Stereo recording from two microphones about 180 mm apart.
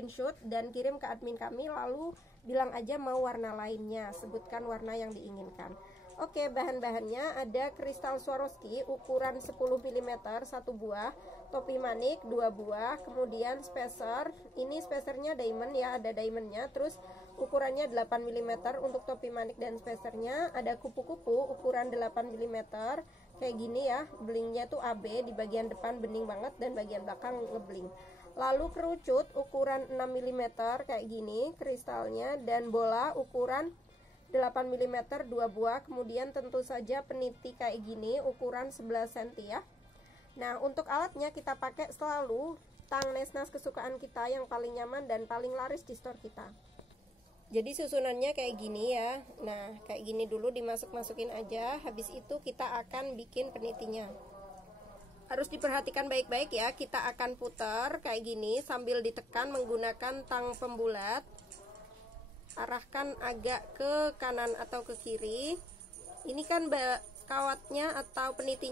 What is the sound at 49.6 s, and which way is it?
A woman's voice, 5° right (ahead or behind).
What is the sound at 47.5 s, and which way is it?
A woman's voice, 5° right (ahead or behind).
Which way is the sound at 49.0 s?
35° left (ahead or behind).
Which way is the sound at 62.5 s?
15° right (ahead or behind).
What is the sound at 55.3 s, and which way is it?
A woman's voice, 10° right (ahead or behind).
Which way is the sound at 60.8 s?
10° right (ahead or behind).